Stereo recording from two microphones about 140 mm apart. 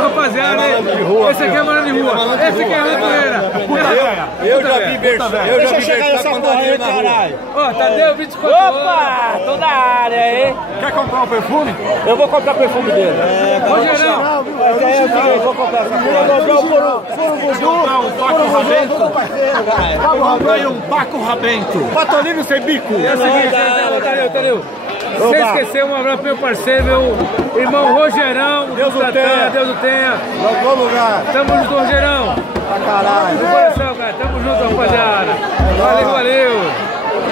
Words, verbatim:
Rapaziada, esse aqui é Mano de Rua, esse aqui é Rantoeira. Eu, eu já vi versão, eu já vi versão quando eu na rua. Ó, Tadeu, vinte e quatro horas. Opa, tô na área, hein? Quer comprar um perfume? Eu vou comprar o perfume dele. É, Rogerão. Eu vou comprar essa porra. Comprar um Paco Rabento. Vamos comprar aí um Paco Rabento. Patolino sem bico. É o seguinte, Tadeu, Tadeu. Você esqueceu, um abraço pro meu parceiro, meu irmão Rogerão. Deus o tenha. Deus o tenha. Vamos lugar. Tamo junto, Rogerão. Pra caralho. No coração, cara. Tamo junto, rapaziada. Valeu, valeu.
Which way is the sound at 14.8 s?
50° left (ahead or behind).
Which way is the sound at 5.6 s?
80° right.